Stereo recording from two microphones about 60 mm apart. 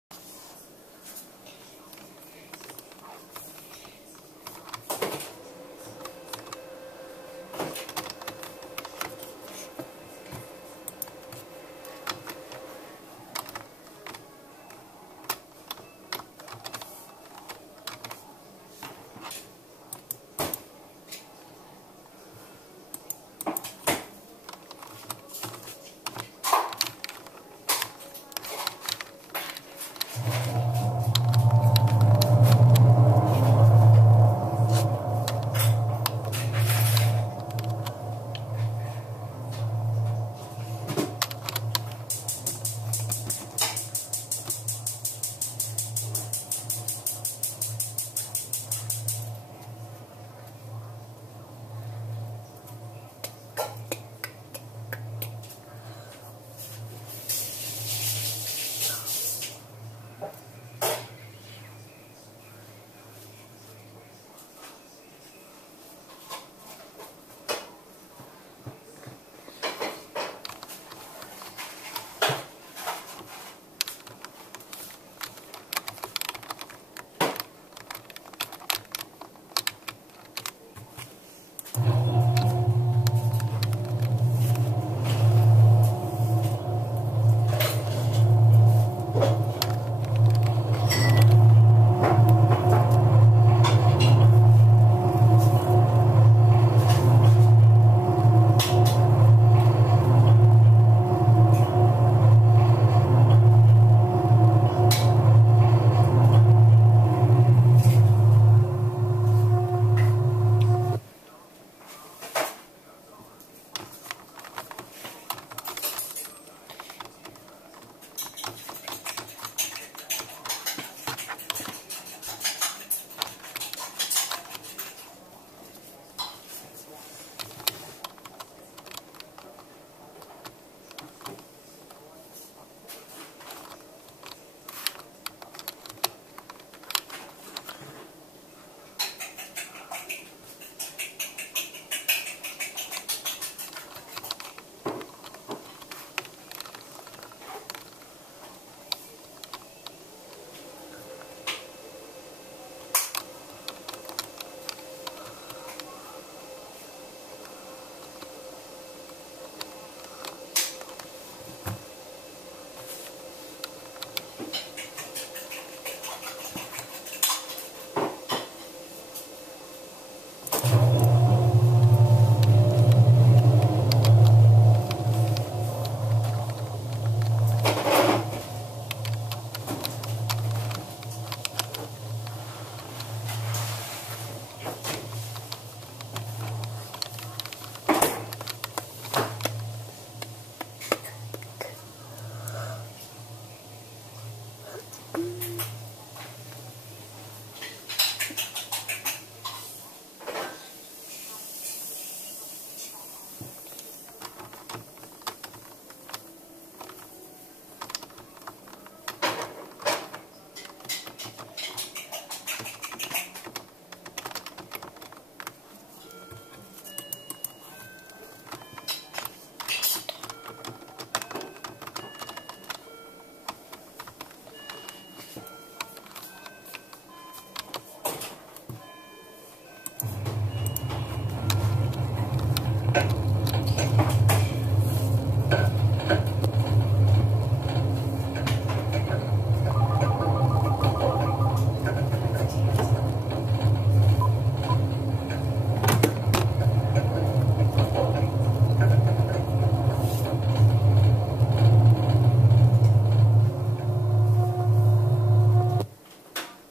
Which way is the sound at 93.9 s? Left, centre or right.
Right.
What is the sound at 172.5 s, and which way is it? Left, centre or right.
Vehicle, right.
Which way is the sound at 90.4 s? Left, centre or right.
Right.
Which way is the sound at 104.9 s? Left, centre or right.
Right.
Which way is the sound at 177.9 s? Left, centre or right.
Centre.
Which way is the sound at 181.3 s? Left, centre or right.
Centre.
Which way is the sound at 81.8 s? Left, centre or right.
Right.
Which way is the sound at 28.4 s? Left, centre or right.
Centre.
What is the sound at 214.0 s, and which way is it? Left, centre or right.
Typing, right.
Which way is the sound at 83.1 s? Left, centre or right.
Right.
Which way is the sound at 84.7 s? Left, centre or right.
Right.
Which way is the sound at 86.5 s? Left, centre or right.
Right.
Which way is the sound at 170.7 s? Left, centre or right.
Right.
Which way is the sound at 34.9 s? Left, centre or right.
Right.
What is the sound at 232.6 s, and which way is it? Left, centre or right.
Tick-tock, right.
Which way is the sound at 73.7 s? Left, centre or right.
Centre.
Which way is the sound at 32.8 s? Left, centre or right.
Right.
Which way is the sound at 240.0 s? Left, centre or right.
Right.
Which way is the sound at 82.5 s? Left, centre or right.
Right.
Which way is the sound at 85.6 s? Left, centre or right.
Right.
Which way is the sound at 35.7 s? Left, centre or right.
Right.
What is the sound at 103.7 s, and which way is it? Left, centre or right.
Vehicle, right.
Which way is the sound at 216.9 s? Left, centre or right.
Left.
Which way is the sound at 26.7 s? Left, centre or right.
Centre.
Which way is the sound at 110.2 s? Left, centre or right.
Right.